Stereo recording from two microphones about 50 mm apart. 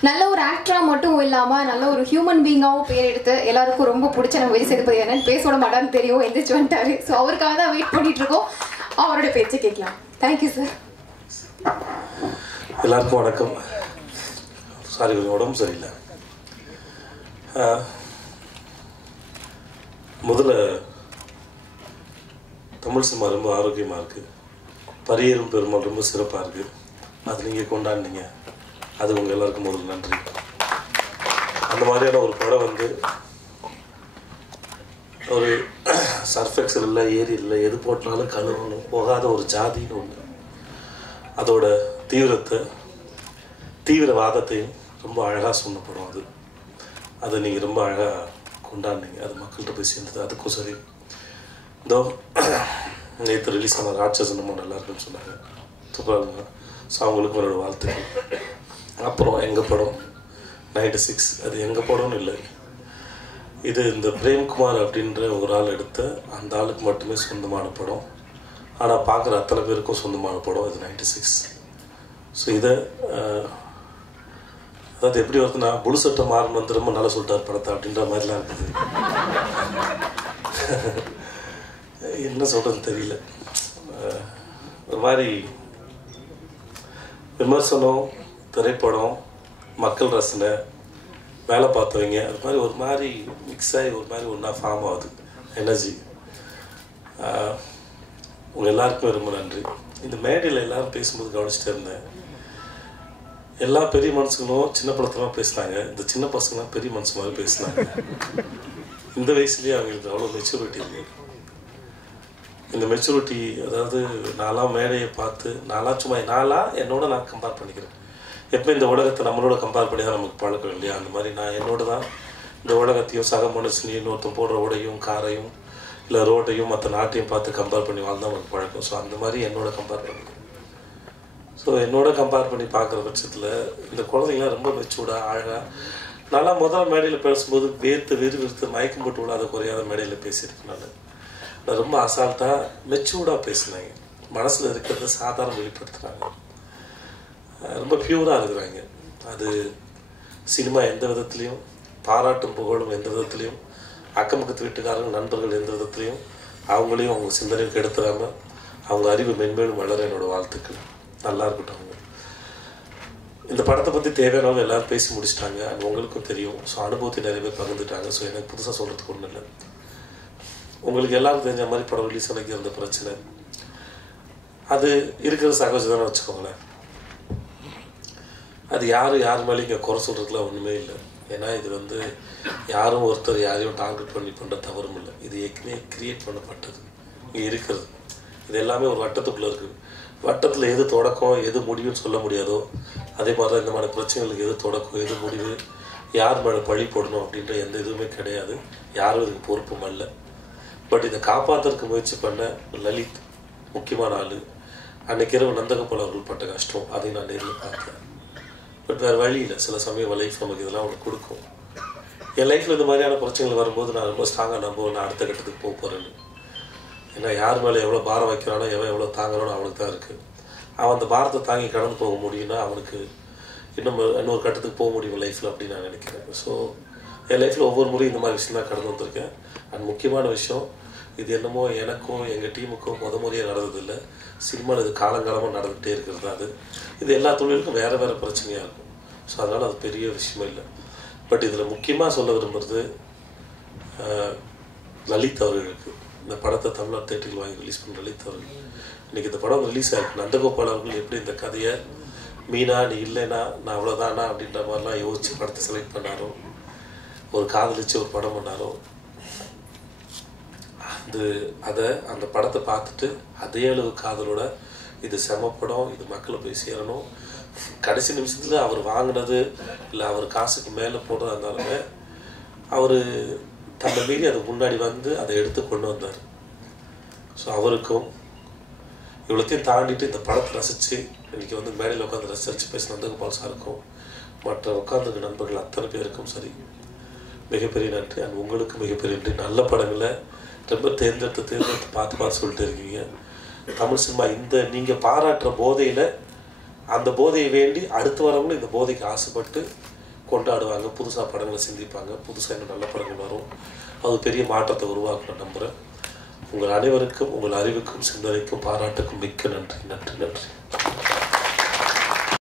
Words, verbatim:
நல்ல ஒரு ஆக்டரா மட்டும் இல்லாம நல்ல ஒரு ஹியூமன் பீயிங்காவும் பேர் எடுத்து எல்லாருக்கும் ரொம்ப பிடிச்ச நம்ம விஜய் சேதுபதி என்னன்னு பேசோட மாட்டான்னு தெரியும் எந்திரிச்சு வந்துட்டாரு. ஸோ அவருக்காக தான் வெயிட் பண்ணிட்டு இருக்கோம். அவரோட பேச்சு கேட்கலாம். Thank you sir. எல்லாருக்கும் வணக்கம். சாரி, உடம்பு சரியில்லை. முதல்ல தமிழ் சினிமா ரொம்ப ஆரோக்கியமாக இருக்குது. பரியரும் பெருமாள் ரொம்ப சிறப்பாக இருக்குது. அது நீங்கள் கொண்டாடினீங்க. அது உங்கள் எல்லாருக்கும் முதல்ல நன்றி. அந்த மாதிரியான ஒரு படம் வந்து ஒரு சர்ஃபெக்ஸல் இல்லை, ஏரி இல்லை, எது போட்டாலும் கழுவணும் போகாத ஒரு ஜாதின்னு ஒன்று. அதோட தீவிரத்தை தீவிரவாதத்தையும் ரொம்ப அழகாக சொன்ன படம் அது. அதை நீங்கள் ரொம்ப அழகாக கொண்டாடினீங்க. அது மக்கள்கிட்ட போய் சேர்ந்தது. அதுக்கும் சரி. இதோ நேற்று ரிலீஸ் ஆன ராட்சசன் ரொம்ப நல்லா இருக்குன்னு சொன்னாங்க. சூப்பராக. ஸோ அவங்களுக்கு என்னோட வாழ்த்துக்கள். அப்புறம் எங்கள் படம் நைன்டி சிக்ஸ் அது எங்கள் படம்னு இல்லை, இது இந்த பிரேம்குமார் அப்படின்ற ஒரு ஆள் எடுத்த அந்த ஆளுக்கு மட்டுமே சொந்தமான படம். ஆனால் பார்க்குற அத்தனை பேருக்கும் சொந்தமான படம் இது நைன்டி சிக்ஸ். ஸோ இதை அதாவது எப்படி வருதுன்னா புழு சட்டை மாறன் வந்து ரொம்ப நல்லா சொல்லிட்டார் படத்தை அப்படின்ற மாதிரிலாம் இருக்குது. என்ன சொல்கிறதுன்னு தெரியல. ஒரு மாதிரி விமர்சனம், திரைப்படம், மக்கள் ரசனை, வேலை பார்த்தவங்க, அது மாதிரி ஒரு மாதிரி மிக்ஸ் ஆகி ஒரு மாதிரி ஒன்றா ஃபார்ம் ஆகுது எனர்ஜி. உங்கள் எல்லாருக்குமே ரொம்ப நன்றி. இந்த மேடையில் எல்லோரும் பேசும்போது கவனிச்சுட்டு இருந்தேன். எல்லா பெரிய மனுஷங்களும் சின்ன படத்தெல்லாம் பேசுனாங்க. இந்த சின்ன பசங்களாம் பெரிய மனுஷன் மாதிரி பேசுனாங்க. இந்த வயசுலேயே அவங்களுக்கு அவ்வளோ மெச்சூரிட்டி இருக்குது. இந்த மெச்சூரிட்டி அதாவது நான்லாம் மேடையை பார்த்து நான்லாம் சும்மா நான்லாம் என்னோட நான் கம்பேர் பண்ணிக்கிறேன். எப்போ இந்த உலகத்தை நம்மளோட கம்பேர் பண்ணி தான் நமக்கு பழக்கம் இல்லையா? அந்த மாதிரி நான் என்னோட தான் இந்த உலகத்தையும் சக மனுஷனையும் இன்னொருத்தம் போடுற உடையும் காரையும் இல்லை ரோட்டையும் மற்ற நாட்டையும் பார்த்து கம்பேர் பண்ணி வாழ்ந்தான் நமக்கு பழக்கம். ஸோ அந்த மாதிரி என்னோட கம்பேர் பண்ணிக்கிறேன். ஸோ என்னோட கம்பேர் பண்ணி பார்க்குற பட்சத்தில் இந்த குழந்தைங்களாம் ரொம்ப மெச்சூர்டாக அழகாக நல்லா முதல் மேடையில் பேசும்போது வேர்த்து விறு விறுத்து மயக்கம் போட்டு விடாத குறையாத மேடையில் பேசியிருக்கேன். நான் நான் ரொம்ப அசால்ட்டாக மெச்சூர்டாக பேசினாங்க. மனசில் இருக்கிறத சாதாரண வெளிப்படுத்துகிறாங்க. ரொம்ப பியூராக இருக்கிறாங்க. அது சினிமா எந்த விதத்துலேயும், பாராட்டும் புகழும் எந்த விதத்துலேயும், அக்கம் பக்கத்து வீட்டுக்காரங்க நண்பர்கள் எந்த விதத்துலேயும் அவங்களையும் அவங்க சிந்தனையும் கெடுத்துடாமல் அவங்க அறிவு மென்மேலும் வளர என்னோட வாழ்த்துக்கள். நல்லா இருக்கட்டும். அவங்க இந்த படத்தை பற்றி தேவையானவங்க எல்லோரும் பேசி முடிச்சிட்டாங்க. அது உங்களுக்கும் தெரியும். ஸோ அனுபவத்தை நிறைய பேர் பகிர்ந்துட்டாங்க. ஸோ எனக்கு புதுசாக சொல்கிறதுக்கு ஒன்றும் இல்லை. உங்களுக்கு எல்லாரும் தெரிஞ்ச மாதிரி படம் ரிலீஸ் ஆனக்கு இருந்த பிரச்சனை அது இருக்கிற சகஜதானே வச்சுக்கோங்களேன். அது யாரும் யார் மேலேயும் இங்கே குறை சொல்கிறதுக்குலாம் ஒன்றுமே இல்லை. ஏன்னா இது வந்து யாரும் ஒருத்தர் யாரையும் டார்கெட் பண்ணி பண்ணுற தவறும் இல்லை. இது ஏற்கனவே கிரியேட் பண்ணப்பட்டது, இங்கே இருக்கிறது. இது எல்லாமே ஒரு வட்டத்துக்குள்ளே இருக்குது. வட்டத்தில் எது தொடக்கம் எது முடிவுன்னு சொல்ல முடியாதோ அதே மாதிரி தான் இந்த மாதிரி பிரச்சனைகளுக்கு எது தொடக்கம் எது முடிவு யார் மேலே பழி போடணும் அப்படின்ற எந்த இதுவுமே கிடையாது. யாரும் இதுக்கு பொறுப்பும் அல்ல. பட் இதை காப்பாற்றுறதுக்கு முயற்சி பண்ண லலித் முக்கியமான ஆள். அன்றைக்கி இரவு நந்தகோபால் அவர்கள் பட்ட கஷ்டம் அதை நான் நேரில் பார்த்தேன். பட் வேறு வழி இல்லை. சில சமயம் லைஃப் நமக்கு இதெல்லாம் அவனுக்கு கொடுக்கும். என் லைஃப்பில் இந்த மாதிரியான பிரச்சனைகள் வரும்போது நான் ரொம்ப ஸ்ட்ராங்காக நம்புவேன் நான் அடுத்த கட்டத்துக்கு போக போகிறேன்னு. ஏன்னா யார் மேலே எவ்வளோ பாரம் வைக்கிறானோ எவன் எவ்வளோ தாங்குறானோ அவனுக்கு தான் இருக்குது. அவன் அந்த பாரத்தை தாங்கி கடந்து போக முடியும்னா அவனுக்கு இன்னும் இன்னொரு கட்டத்துக்கு போக முடியும் லைஃப்பில் அப்படின்னு நான் நினைக்கிறேன். ஸோ என் லைஃப்பில் ஒவ்வொரு முறையும் இந்த மாதிரி விஷயம் தான் கடந்து வந்திருக்கேன். அண்ட் முக்கியமான விஷயம் இது என்னமோ எனக்கும் எங்கள் டீமுக்கும் முத முறையாக நடந்ததில்லை. சினிமாவில் இது காலங்காலமாக நடந்துகிட்டே இருக்கிறது தான். அது இது எல்லா தொழிலுக்கும் வேறு வேறு பிரச்சனையாக இருக்கும். ஸோ அதனால் அது பெரிய விஷயமே இல்லை. பட் இதில் முக்கியமாக சொல்ல விரும்புகிறது லலித் அவர்களுக்கு. இந்த படத்தை தமிழ்நாடு தேட்டரில் வாங்கி ரிலீஸ் பண்ண லலித் அவர்கள் இன்றைக்கி இந்த படம் ரிலீஸ் ஆகிருக்கு. நந்தகோபால் அவர்கள் எப்படி இந்த கதையை மீனா நீ இல்லைன்னா நான் அவ்வளோதானா அப்படின்ற மாதிரிலாம் யோசித்து படத்தை செலக்ட் பண்ணாரோ ஒரு காதலிச்சு ஒரு படம் பண்ணாரோ அது அதை அந்த படத்தை பார்த்துட்டு அதே அளவு காதலோட இது செம படம் இது மக்களை போய் சேரணும் கடைசி நிமிஷத்தில் அவர் வாங்கினது இல்லை அவர் காசுக்கு மேலே போடுறதா இருந்தாலுமே அவர் தன்னை மீறி அதுக்கு முன்னாடி வந்து அதை எடுத்து கொண்டு வந்தார். ஸோ அவருக்கும் இவ்வளோத்தையும் தாண்டிட்டு இந்த படத்தை ரசித்து இன்றைக்கி வந்து மேடையில் உட்காந்து ரசிச்சு பேசி நந்தகோபால் சாருக்கும் மற்ற உட்காந்துருக்க நண்பர்கள் அத்தனை பேருக்கும் சரி மிகப்பெரிய நன்றி. அண்ட் உங்களுக்கு மிகப்பெரிய நன்றி. நல்ல படங்களை ரொம்ப தேர்ந்தெடுத்து தேர்ந்தெடுத்து பார்த்து பார்த்து சொல்லிட்டு இருக்கீங்க. தமிழ் சினிமா இந்த நீங்கள் பாராட்டுற போதையில் அந்த போதையை வேண்டி அடுத்து வரவங்களும் இந்த போதைக்கு ஆசைப்பட்டு கொண்டாடுவாங்க. புதுசாக படங்களை சிந்திப்பாங்க. புதுசாக இன்னும் நல்ல படங்கள் வரும். அது பெரிய மாற்றத்தை உருவாக்கணும் நம்புகிறேன். உங்கள் அனைவருக்கும் உங்கள் அறிவுக்கும் சிந்தனைக்கும் பாராட்டுக்கும் மிக்க நன்றி நன்றி நன்றி.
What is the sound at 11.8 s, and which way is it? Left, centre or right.
Dog, right.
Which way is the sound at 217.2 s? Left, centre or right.
Right.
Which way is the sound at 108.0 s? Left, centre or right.
Centre.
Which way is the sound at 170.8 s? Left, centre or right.
Right.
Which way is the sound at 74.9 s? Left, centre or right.
Right.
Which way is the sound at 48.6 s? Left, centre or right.
Right.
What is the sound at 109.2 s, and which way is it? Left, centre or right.
Speech, right.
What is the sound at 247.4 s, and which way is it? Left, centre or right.
Speech, left.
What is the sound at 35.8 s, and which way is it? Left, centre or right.
Throat clearing, right.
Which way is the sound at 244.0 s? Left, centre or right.
Right.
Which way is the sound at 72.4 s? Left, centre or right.
Right.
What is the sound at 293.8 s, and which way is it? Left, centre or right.
Speech, right.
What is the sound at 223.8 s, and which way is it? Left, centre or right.
Speech, right.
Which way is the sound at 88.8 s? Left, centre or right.
Right.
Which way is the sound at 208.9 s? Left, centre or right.
Right.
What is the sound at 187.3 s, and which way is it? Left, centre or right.
A man's voice, right.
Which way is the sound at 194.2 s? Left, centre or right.
Right.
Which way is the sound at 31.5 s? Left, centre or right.
Left.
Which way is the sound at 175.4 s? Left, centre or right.
Right.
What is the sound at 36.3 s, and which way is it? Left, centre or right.
Speech, right.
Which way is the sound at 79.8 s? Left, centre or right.
Right.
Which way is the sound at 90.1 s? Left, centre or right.
Right.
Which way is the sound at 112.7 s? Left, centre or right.
Right.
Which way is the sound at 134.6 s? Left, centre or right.
Right.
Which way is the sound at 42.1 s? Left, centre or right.
Right.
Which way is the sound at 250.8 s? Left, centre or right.
Right.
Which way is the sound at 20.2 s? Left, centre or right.
Right.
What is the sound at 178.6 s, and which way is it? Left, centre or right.
A man's voice, right.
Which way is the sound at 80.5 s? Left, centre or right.
Right.